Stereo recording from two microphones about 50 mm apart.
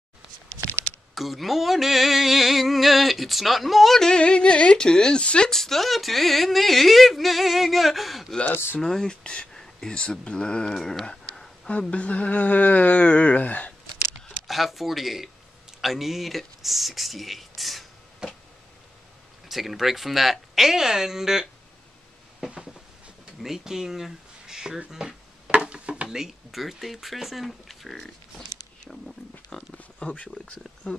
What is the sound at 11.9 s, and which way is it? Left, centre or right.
Speech, left.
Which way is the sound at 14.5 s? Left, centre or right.
Centre.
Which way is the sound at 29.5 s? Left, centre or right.
Centre.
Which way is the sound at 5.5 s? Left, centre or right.
Centre.